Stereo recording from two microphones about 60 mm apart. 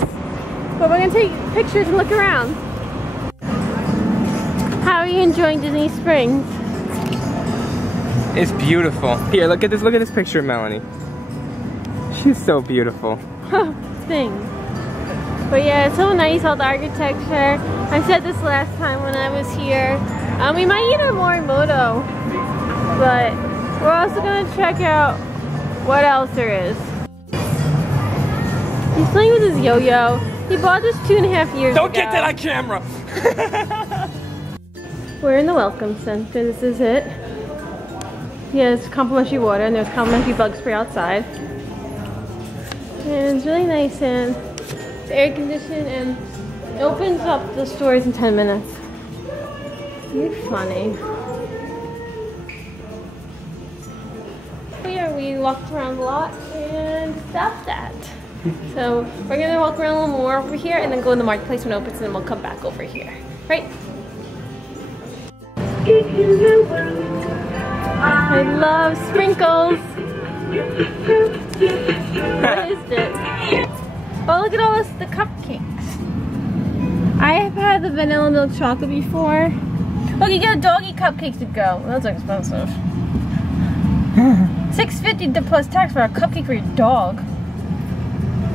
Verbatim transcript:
But we're gonna take pictures and look around. How are you enjoying Disney Springs? It's beautiful. Here, look at this, look at this picture of Melanie. She's so beautiful. Oh, thing. But yeah, it's so nice, all the architecture. I said this last time when I was here. Um, we might eat at Morimoto, but we're also gonna check out what else there is. He's playing with his yo-yo. He bought this two and a half years Don't ago. Don't get that on camera! We're in the Welcome Center. This is it. He has complimentary water and there's complimentary bug spray outside. And it's really nice and it's air conditioned and it opens up the stores in ten minutes. You're funny. So yeah, we walked around a lot and stopped at. So we're gonna walk around a little more over here and then go in the marketplace when it opens and then we'll come back over here. Right? I love sprinkles. What is this? Oh, look at all this, the cupcakes. I have had the vanilla milk chocolate before. Look, you get a doggy cupcake to go. Those are expensive. six fifty plus tax for a cupcake for your dog.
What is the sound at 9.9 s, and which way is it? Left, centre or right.
Speech, left.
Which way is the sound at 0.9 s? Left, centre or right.
Left.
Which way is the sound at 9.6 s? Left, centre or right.
Left.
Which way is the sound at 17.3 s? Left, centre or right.
Centre.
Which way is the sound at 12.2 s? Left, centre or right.
Left.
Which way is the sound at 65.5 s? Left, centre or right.
Centre.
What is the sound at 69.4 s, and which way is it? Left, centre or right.
Music, centre.